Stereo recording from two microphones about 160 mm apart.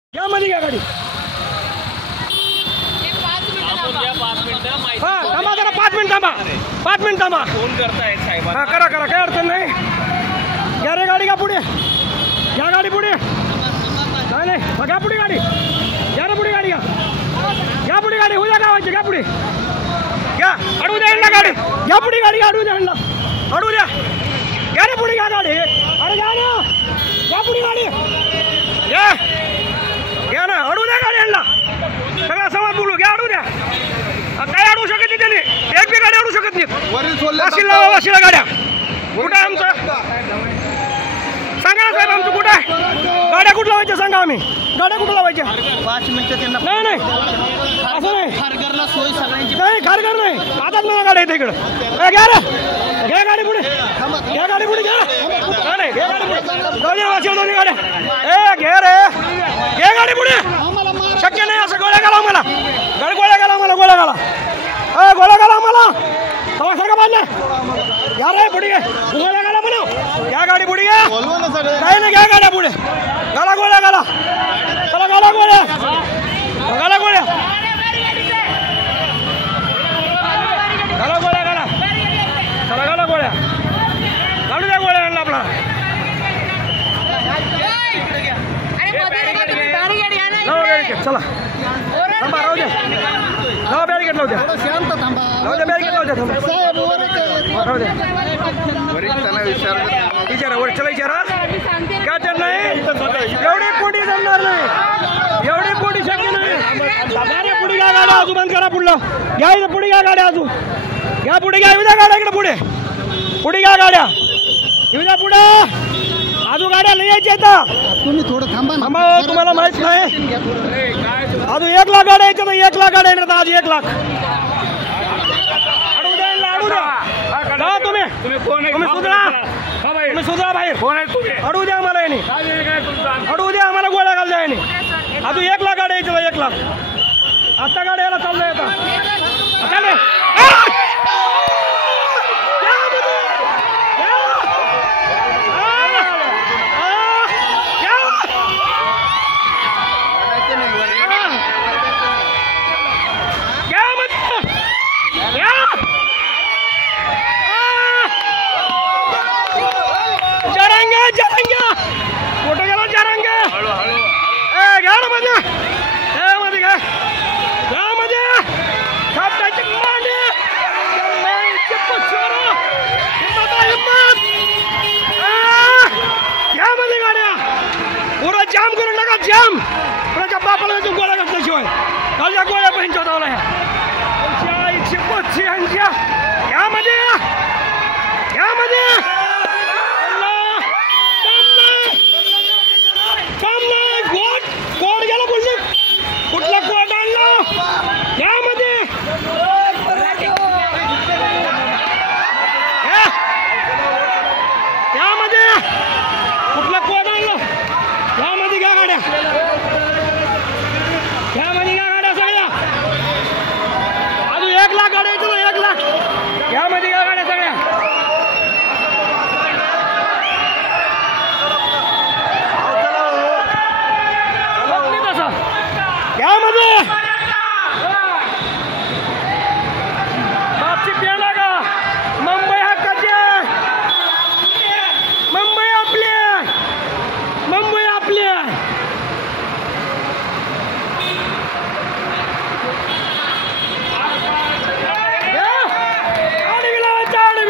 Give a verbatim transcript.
यामध्ये घ्या गाडी पाच मिनिटं हा थांबा जरा पाच मिनिट थांबा पाच मिनिट थांबा फोन करतायत साहेब हा करा करा काही अडचण नाही घ्या रे गाडी का पुढे घ्या गाडी पुढे नाही नाही घ्या पुढे गाडी घ्या रे पुढे गाडी घ्या घ्या पुढे गाडी उद्या गावाची घ्या पुढे घ्या अडू द्या ना गाडी घ्या पुढे गाडी अडू द्या ना अडू द्या घ्या रे पुढे घ्या गाडी अरे घ्या ना घ्या पुढे गाडी घ्या घ्या ना अडू द्या गाडी आणला सगळा संवाद बोलू घ्या अडू द्या काय अडू शकत नाही त्याने एक बी गाडी अडू शकत नाही वाशीला वाशीला गाड्या कुठं आहे आमचं सांगा ना साहेब आमचं कुठं आहे गाड्या कुठं लावायच्या सांगा आम्ही गाड्या कुठं लावायच्या पाच मिनिटं त्यांना नाही नाही असं नाही खारघरला सोय सगळ्यांची नाही खारघर नाही आताच मला गाड्या येते इकडं घ्या रे घ्या गाडी पुढे घ्या गाडी पुढे घ्या नाही घ्या गाडी पुढे दोन्ही वाशी दोन्ही गाड्या ए घे रे घे गाडी पुढे शक्य नाही असं गोळ्या घाला मला गड गोळ्या घाला मला गोळ्या घाला अ गोळ्या घाला मला तवा सारखा बांधला घ्या रे पुढे घे गोळ्या घाला म्हणा घ्या गाडी पुढे घ्या नाही नाही घ्या गाड्या पुढे घाला गोळ्या घाला चला घाला गोळ्या घाला गोळ्या घाला गोळ्या घाला चला घाला गोळ्या घालू द्या गोळ्या आणला आपला चला थांबा राहू द्या लावा बॅरिकेड लावू द्या शांत थांबा लावू द्या बॅरिकेड लावू द्या थांबा साहेब राहू द्या वरिष्ठांना विचारा विचारा वरिष्ठाला विचारा काय तर नाही एवढी पोटी जमणार नाही एवढी पोटी शक्य नाही पुढे घ्या गाड्या अजून बंद करा पुढलं घ्या इथं पुढे घ्या गाड्या अजून घ्या पुढे घ्या येऊ द्या गाड्या इकडे पुढे पुढे घ्या गाड्या येऊ द्या पुढे अजून गाड्या लई यायच्या आता तुम्ही थोडं थांबा ना थांबा तुम्हाला माहित नाही अजून एक लाख गाड्या यायच्या तर एक लाख गाड्या येणार अजून एक लाख अडू द्या अडू द्या तुम्ही तुम्ही सुधरा तुम्ही सुधरा बाहेर अडू द्या आम्हाला याने अडू द्या आम्हाला गोळ्या घाल द्या याने अजून एक लाख गाड्या यायच्या एक लाख आता गाड्या यायला चाललंय आता कुठे गेला जारांगे ए घ्या ना मध्ये ए मध्ये घ्या घ्या मध्ये छापटाची मांडी हिम्मत घ्या मध्ये गाड्या पुरा जाम करून नका जाम पुराच्या बापाला तुम्ही गोळ्या घातल्याशिवाय खालच्या गोळ्या पंचा धावला ह्या एकशे पस्तीस यांच्या घ्या मध्ये घ्या मध्ये कोण गेला बोलले कुठला कोण आणला यामध्ये यामध्ये कुठला कोण आणला यामध्ये घ्या गाड्या यामध्ये घ्या गाड्या सगळ्या अजून एक लाख गाड्या येतो एक लाख यामध्ये घ्या गाड्या सगळ्या यामध्ये बापची प्याला का मुंबई हक्काची मुंबई आपली मुंबई आपली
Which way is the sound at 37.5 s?
20° right (ahead or behind).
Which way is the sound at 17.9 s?
90° left.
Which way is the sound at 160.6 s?
25° left (ahead or behind).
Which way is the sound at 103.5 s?
15° right (ahead or behind).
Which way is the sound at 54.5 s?
35° left (ahead or behind).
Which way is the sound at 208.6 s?
55° left (ahead or behind).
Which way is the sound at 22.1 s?
50° left (ahead or behind).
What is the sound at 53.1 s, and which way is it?
A man's voice, 65° left (ahead or behind).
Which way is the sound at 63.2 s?
10° left (ahead or behind).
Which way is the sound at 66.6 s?
45° left (ahead or behind).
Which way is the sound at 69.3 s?
50° left (ahead or behind).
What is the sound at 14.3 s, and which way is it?
Speech, 80° left.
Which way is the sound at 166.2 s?
25° left (ahead or behind).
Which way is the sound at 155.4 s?
Centre (ahead or behind).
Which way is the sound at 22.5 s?
65° left (ahead or behind).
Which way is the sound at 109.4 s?
60° right (ahead or behind).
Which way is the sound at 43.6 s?
15° left (ahead or behind).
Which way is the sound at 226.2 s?
25° left (ahead or behind).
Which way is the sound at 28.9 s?
Centre (ahead or behind).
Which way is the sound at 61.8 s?
10° right (ahead or behind).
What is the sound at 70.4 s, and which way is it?
A man's voice, 20° left (ahead or behind).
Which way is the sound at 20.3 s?
5° right (ahead or behind).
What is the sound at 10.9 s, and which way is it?
A man's voice, 15° left (ahead or behind).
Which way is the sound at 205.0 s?
30° left (ahead or behind).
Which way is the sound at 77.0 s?
15° right (ahead or behind).